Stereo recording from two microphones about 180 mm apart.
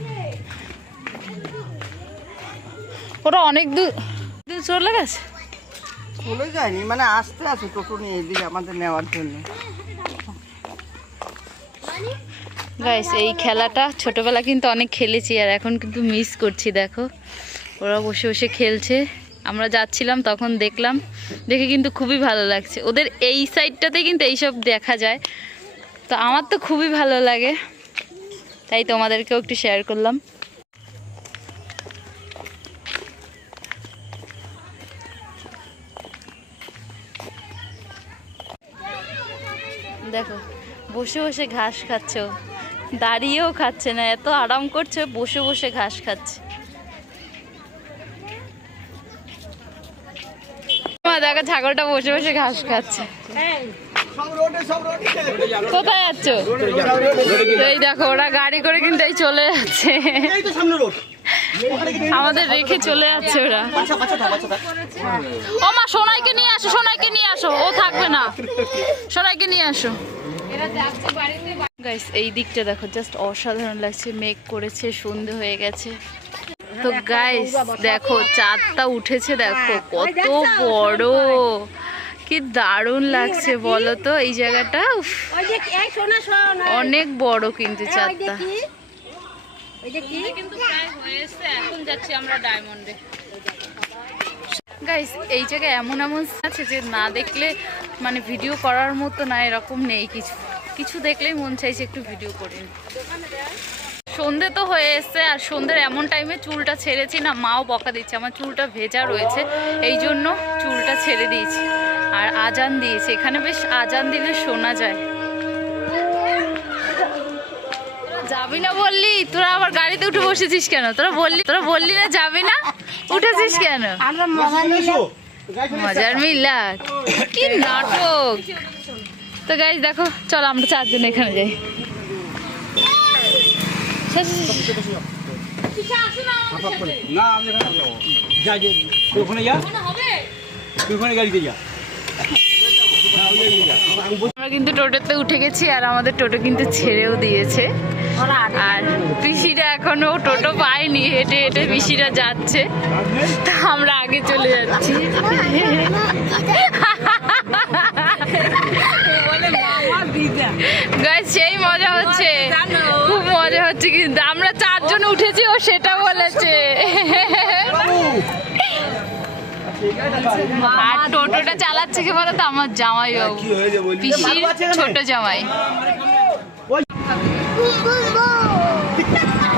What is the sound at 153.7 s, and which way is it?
Speech, 30° right (ahead or behind).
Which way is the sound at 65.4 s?
25° right (ahead or behind).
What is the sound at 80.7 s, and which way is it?
Speech, 5° right (ahead or behind).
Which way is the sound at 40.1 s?
15° left (ahead or behind).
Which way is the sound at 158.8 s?
20° right (ahead or behind).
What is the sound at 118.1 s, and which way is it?
A woman's voice, 10° left (ahead or behind).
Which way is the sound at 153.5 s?
15° right (ahead or behind).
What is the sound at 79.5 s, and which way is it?
Speech, 55° left (ahead or behind).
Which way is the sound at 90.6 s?
45° left (ahead or behind).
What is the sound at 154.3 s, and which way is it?
Speech, 90° right.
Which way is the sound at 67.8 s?
30° right (ahead or behind).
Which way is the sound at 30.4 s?
15° left (ahead or behind).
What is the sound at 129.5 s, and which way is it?
Speech, 30° right (ahead or behind).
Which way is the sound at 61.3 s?
15° right (ahead or behind).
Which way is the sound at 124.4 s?
25° right (ahead or behind).